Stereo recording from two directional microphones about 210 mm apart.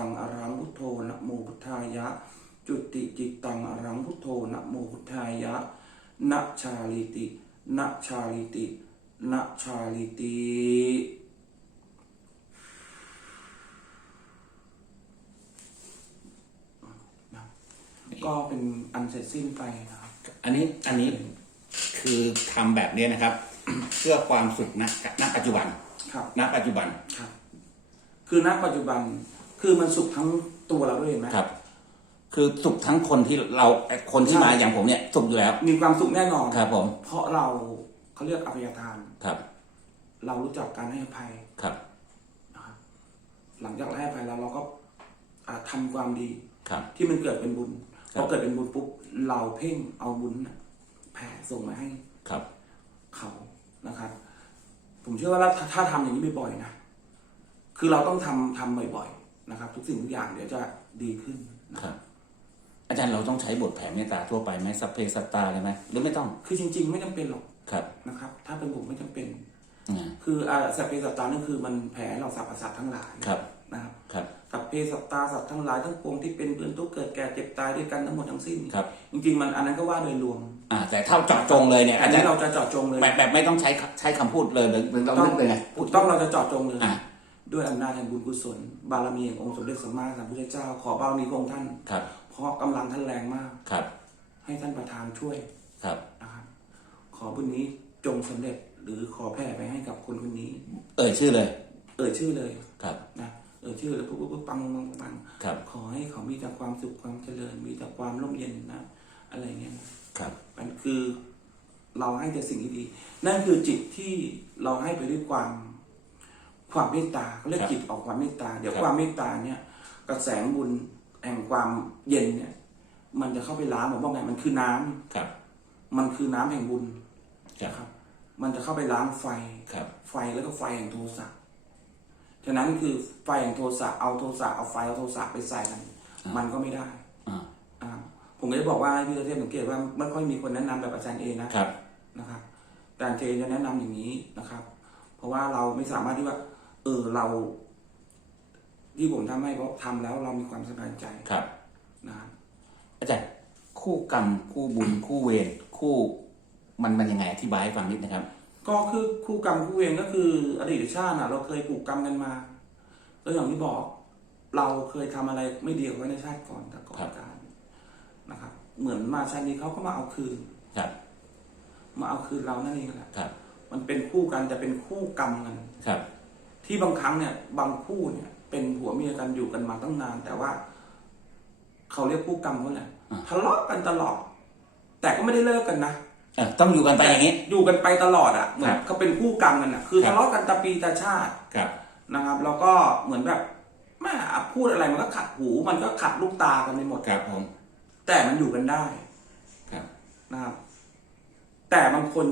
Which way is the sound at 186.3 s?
20° left (ahead or behind).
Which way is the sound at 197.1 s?
35° left (ahead or behind).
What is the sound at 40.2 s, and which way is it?
Speech, 5° right (ahead or behind).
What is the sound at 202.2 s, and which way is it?
Speech, 5° right (ahead or behind).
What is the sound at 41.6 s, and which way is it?
A man's voice, 20° left (ahead or behind).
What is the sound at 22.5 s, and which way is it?
Speech, 35° left (ahead or behind).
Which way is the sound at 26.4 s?
35° left (ahead or behind).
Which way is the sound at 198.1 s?
5° right (ahead or behind).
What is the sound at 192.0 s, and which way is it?
Speech, 5° right (ahead or behind).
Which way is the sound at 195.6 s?
Centre (ahead or behind).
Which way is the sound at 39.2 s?
20° left (ahead or behind).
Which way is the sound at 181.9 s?
5° right (ahead or behind).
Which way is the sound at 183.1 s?
20° left (ahead or behind).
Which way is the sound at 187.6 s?
5° right (ahead or behind).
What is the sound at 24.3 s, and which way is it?
Speech, 35° left (ahead or behind).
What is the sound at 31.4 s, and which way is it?
A man's voice, 25° left (ahead or behind).